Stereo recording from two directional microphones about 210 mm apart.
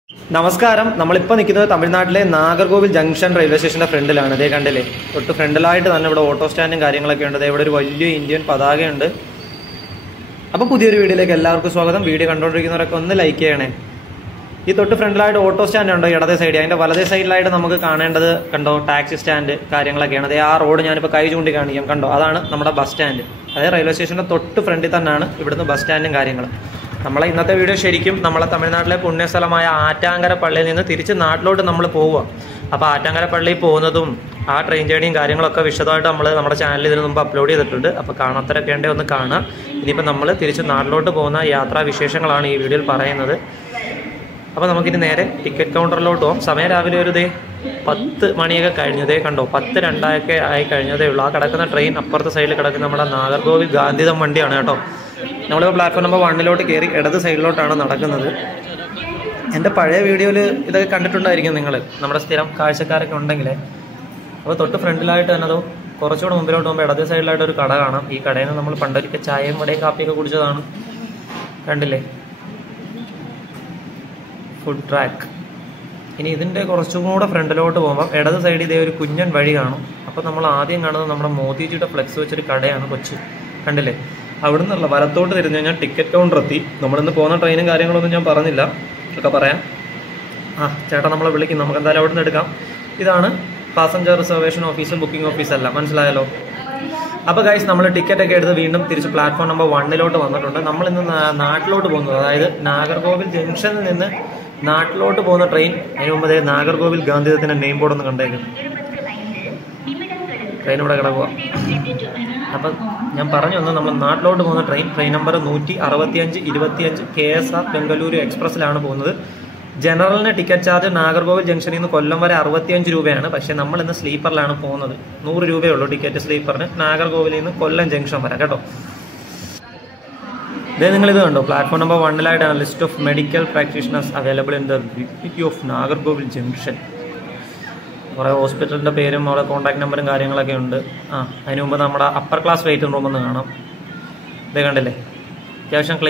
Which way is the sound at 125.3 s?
15° right (ahead or behind).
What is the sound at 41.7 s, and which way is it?
Speech, centre (ahead or behind).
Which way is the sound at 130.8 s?
5° right (ahead or behind).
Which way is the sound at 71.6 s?
15° right (ahead or behind).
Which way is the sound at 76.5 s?
10° right (ahead or behind).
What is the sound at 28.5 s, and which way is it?
A man's voice, 15° left (ahead or behind).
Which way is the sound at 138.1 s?
5° right (ahead or behind).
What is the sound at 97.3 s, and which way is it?
Speech, 15° right (ahead or behind).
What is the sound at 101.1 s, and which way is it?
Speech, 15° right (ahead or behind).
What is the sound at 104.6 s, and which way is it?
A man's voice, 15° right (ahead or behind).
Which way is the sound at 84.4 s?
5° right (ahead or behind).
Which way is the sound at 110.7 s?
10° right (ahead or behind).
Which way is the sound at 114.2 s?
15° right (ahead or behind).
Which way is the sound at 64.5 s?
15° right (ahead or behind).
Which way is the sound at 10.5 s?
5° right (ahead or behind).